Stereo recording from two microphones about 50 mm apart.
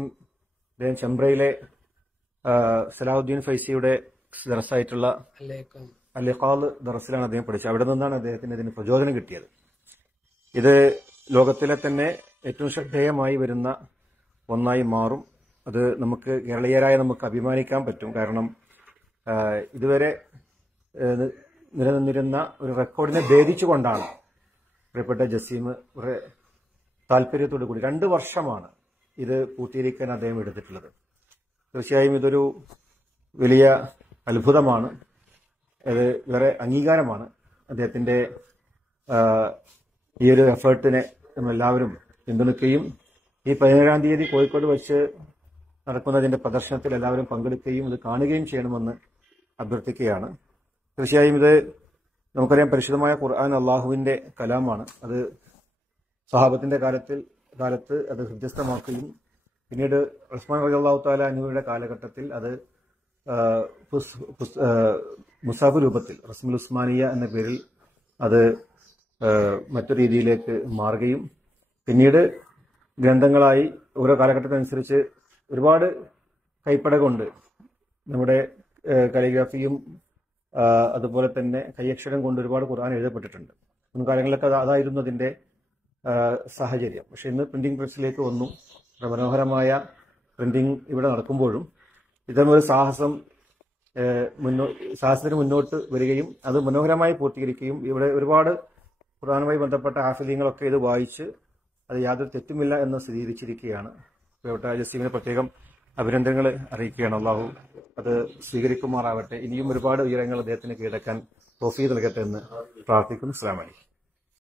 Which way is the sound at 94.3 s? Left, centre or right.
Centre.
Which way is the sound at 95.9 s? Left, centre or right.
Right.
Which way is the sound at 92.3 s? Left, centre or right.
Right.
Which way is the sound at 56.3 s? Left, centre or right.
Right.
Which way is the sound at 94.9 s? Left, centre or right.
Right.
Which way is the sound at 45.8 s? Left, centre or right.
Right.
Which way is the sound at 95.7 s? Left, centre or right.
Right.